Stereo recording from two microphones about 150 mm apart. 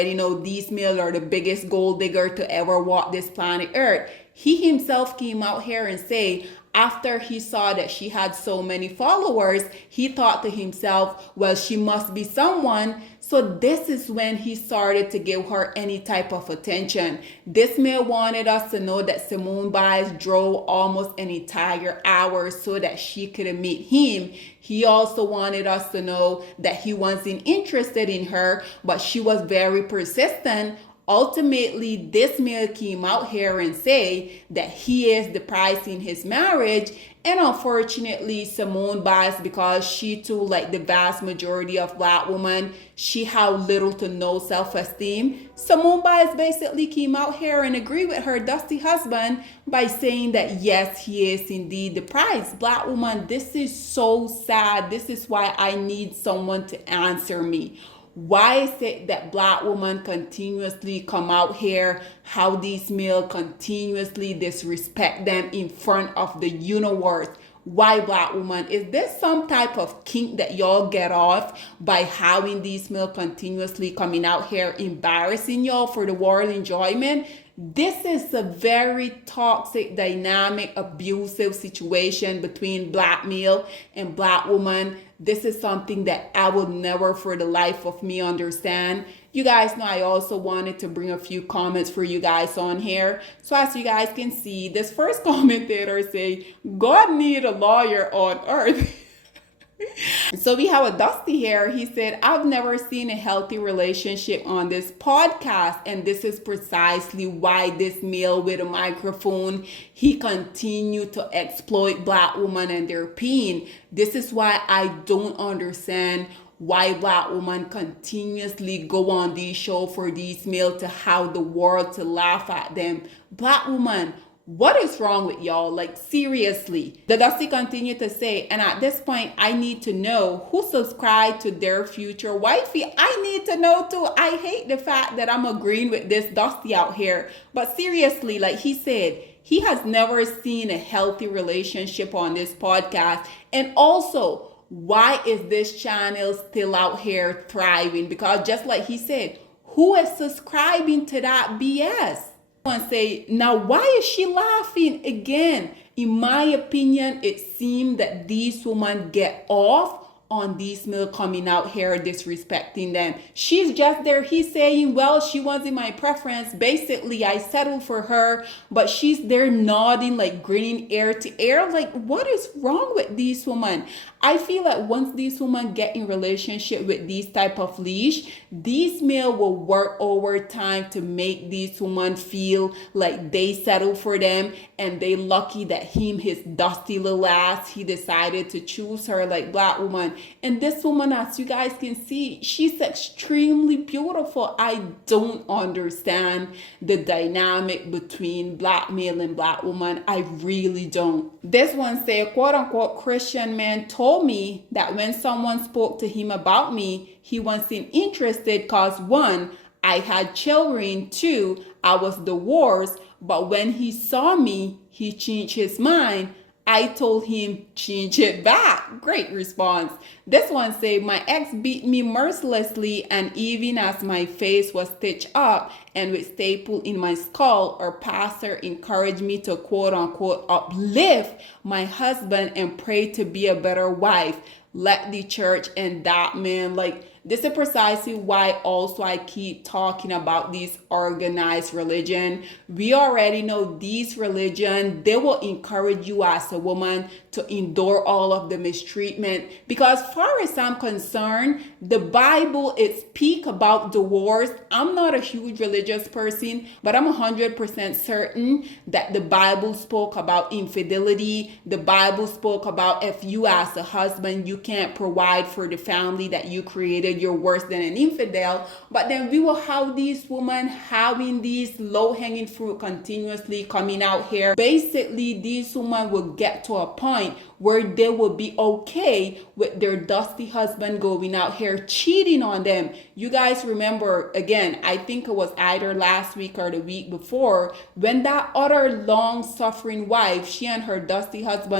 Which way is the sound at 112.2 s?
60° left (ahead or behind).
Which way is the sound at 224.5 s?
50° left (ahead or behind).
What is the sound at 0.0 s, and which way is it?
A woman's voice, 55° left (ahead or behind).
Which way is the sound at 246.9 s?
50° left (ahead or behind).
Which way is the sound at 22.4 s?
55° left (ahead or behind).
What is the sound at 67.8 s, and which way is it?
A woman's voice, 55° left (ahead or behind).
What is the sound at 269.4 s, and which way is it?
A woman's voice, 55° left (ahead or behind).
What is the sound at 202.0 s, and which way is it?
Speech, 45° left (ahead or behind).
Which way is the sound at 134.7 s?
55° left (ahead or behind).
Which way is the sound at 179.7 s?
50° left (ahead or behind).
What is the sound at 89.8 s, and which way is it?
A woman's voice, 55° left (ahead or behind).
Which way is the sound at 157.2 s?
50° left (ahead or behind).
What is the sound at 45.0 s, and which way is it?
A woman's voice, 55° left (ahead or behind).